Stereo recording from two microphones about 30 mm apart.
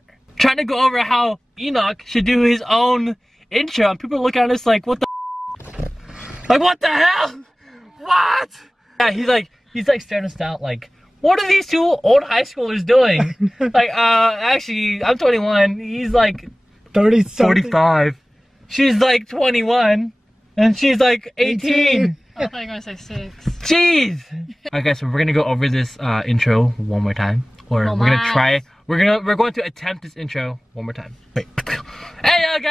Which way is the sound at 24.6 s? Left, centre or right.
Centre.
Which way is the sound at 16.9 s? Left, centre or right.
Centre.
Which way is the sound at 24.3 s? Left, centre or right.
Centre.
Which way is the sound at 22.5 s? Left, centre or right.
Centre.